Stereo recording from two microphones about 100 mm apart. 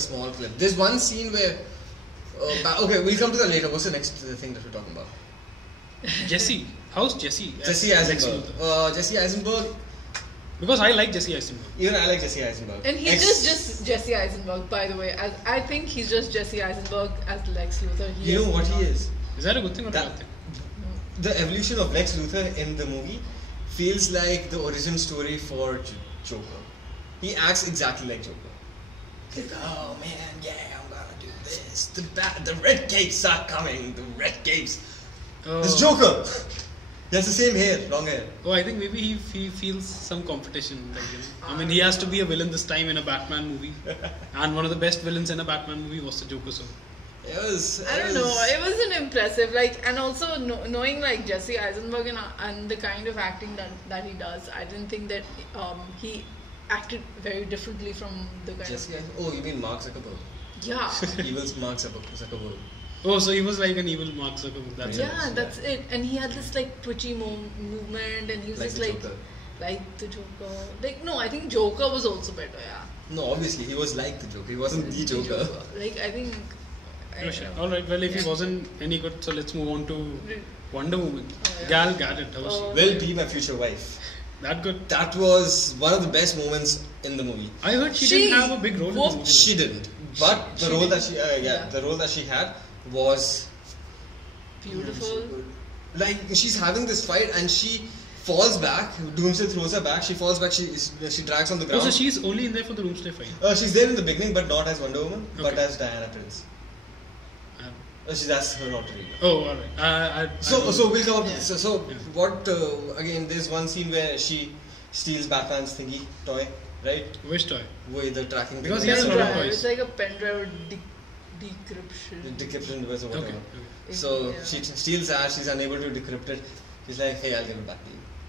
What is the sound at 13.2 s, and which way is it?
A woman's voice, 10° left (ahead or behind).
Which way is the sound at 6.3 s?
10° right (ahead or behind).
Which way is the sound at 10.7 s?
5° right (ahead or behind).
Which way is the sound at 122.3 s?
35° right (ahead or behind).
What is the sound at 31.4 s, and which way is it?
Speech, 35° right (ahead or behind).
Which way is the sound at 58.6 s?
30° right (ahead or behind).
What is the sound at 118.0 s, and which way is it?
A man's voice, 35° right (ahead or behind).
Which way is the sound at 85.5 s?
35° right (ahead or behind).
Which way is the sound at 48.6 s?
15° left (ahead or behind).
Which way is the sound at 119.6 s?
10° left (ahead or behind).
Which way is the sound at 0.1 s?
30° right (ahead or behind).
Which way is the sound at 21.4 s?
30° right (ahead or behind).